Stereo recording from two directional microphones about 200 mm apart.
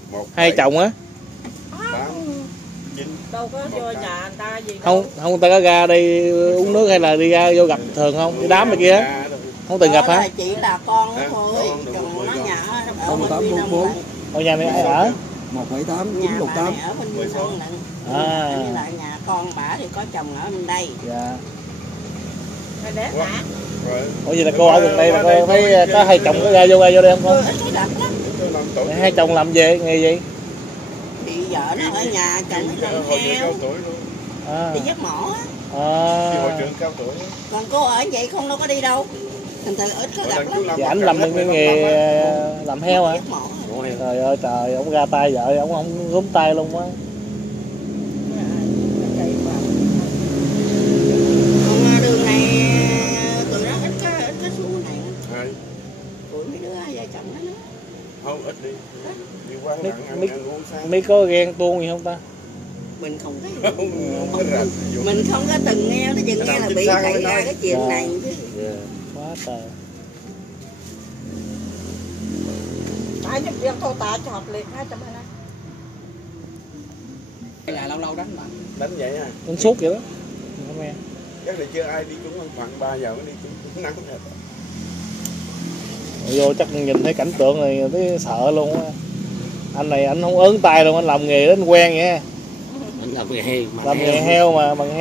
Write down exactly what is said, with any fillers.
một hai chồng á. Đâu có vô nhà người ta gì đâu. Không, không người ta có ra đây uống nước hay là đi ra vô gặp thường không? Đi đám này kia. Không từng gặp hả? Chỉ là con đó thôi, chồng nó nhà ở bên Quy Đông. Ở nhà này ai ở? một bảy tám chín một tám. Ở bên Quy Đông lận. À. Với lại nhà con bả thì có chồng ở bên đây. Dạ. Rồi để hả? Ủa gì là cô ở gần đây là cô thấy có hai chồng có ra vô ra vô đây không con? Hai chồng làm gì, nghề gì? Chị vợ nó ở nhà, chồng nó làm heo. À. Đi giết mổ á. À. Còn cô ở vậy không đâu có đi đâu. Thành thử ít có gặp lắm. Dạ, ảnh làm cái nghề làm heo hả? Trời ơi trời, ông ra tay vợ, ông không gúm tay luôn á. Còn đường này tụi nó ít có ít có xuống này. Tụi mấy đứa vợ chồng nó. Không ít đi. Đi qua ăn ăn uống sang. Mấy có ghen tuông gì không ta? Mình không thấy. Không, không, không, mình không có từng nghe, nó chừng nghe là bị xảy ra cái chuyện này chứ. Yeah. Quá trời. Ai giúp việc thô tạ cho hợp liệt hai trăm hai mươi lăm. Là lâu lâu đánh mà. Đánh vậy à? Đánh suốt vậy đó. Không nghe. Chắc là chưa ai đi trúng khoảng ba giờ mới đi trúng nắng hết. Vô chắc nhìn thấy cảnh tượng này thấy sợ luôn á. Anh này anh không ớn tay luôn, anh làm nghề đó anh quen vậy. Làm nghề, làm nghề heo mà bằng heo.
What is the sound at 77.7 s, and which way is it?
Speech, 60° left (ahead or behind).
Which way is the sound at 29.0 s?
10° left (ahead or behind).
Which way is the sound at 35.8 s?
15° right (ahead or behind).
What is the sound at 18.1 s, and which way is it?
Speech, 10° left (ahead or behind).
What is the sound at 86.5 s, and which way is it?
Speech, centre (ahead or behind).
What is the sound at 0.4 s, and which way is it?
Speech, centre (ahead or behind).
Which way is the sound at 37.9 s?
50° left (ahead or behind).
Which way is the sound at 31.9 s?
50° left (ahead or behind).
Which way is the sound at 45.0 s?
5° right (ahead or behind).